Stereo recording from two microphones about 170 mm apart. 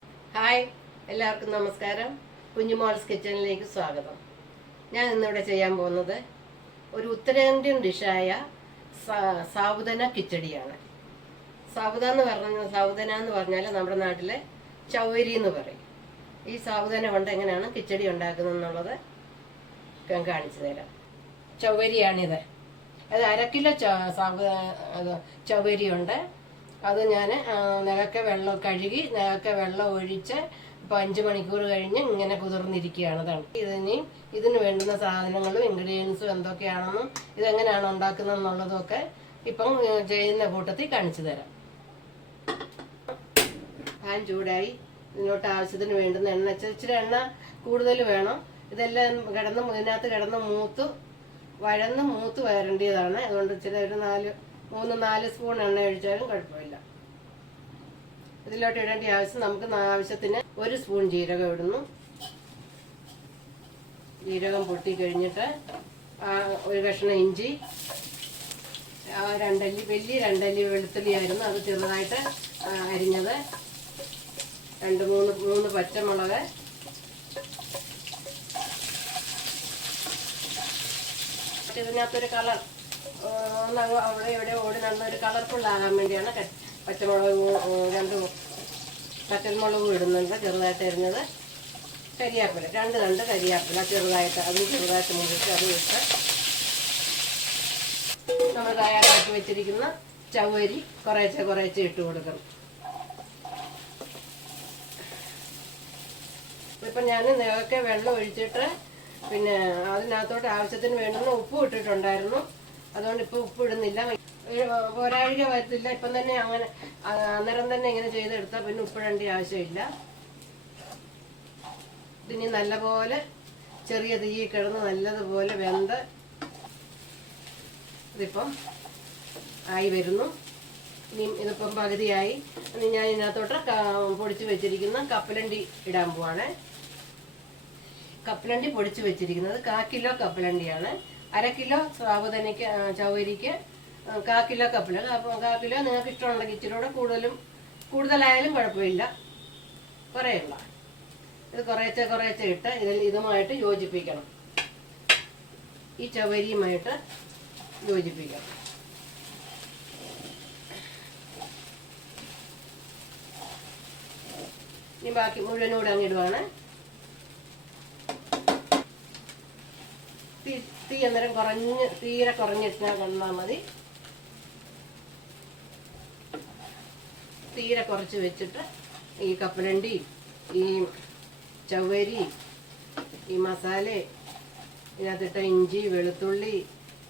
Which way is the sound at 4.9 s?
5° right (ahead or behind).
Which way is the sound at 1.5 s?
Centre (ahead or behind).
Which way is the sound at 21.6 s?
30° left (ahead or behind).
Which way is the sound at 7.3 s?
Centre (ahead or behind).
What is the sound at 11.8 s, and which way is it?
A woman's voice, 5° right (ahead or behind).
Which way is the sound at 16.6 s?
5° right (ahead or behind).